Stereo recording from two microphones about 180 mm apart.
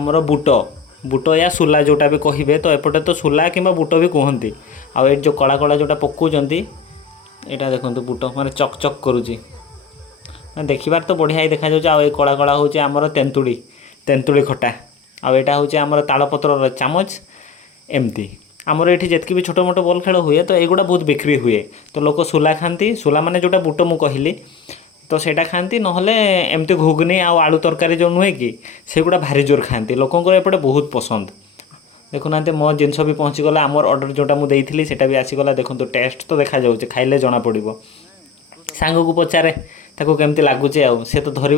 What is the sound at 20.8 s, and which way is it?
Speech, 45° left (ahead or behind).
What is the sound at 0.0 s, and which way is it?
Speech, 35° left (ahead or behind).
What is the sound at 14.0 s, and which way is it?
Speech, 50° left (ahead or behind).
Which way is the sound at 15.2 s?
40° left (ahead or behind).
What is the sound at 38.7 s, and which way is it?
Speech, 50° left (ahead or behind).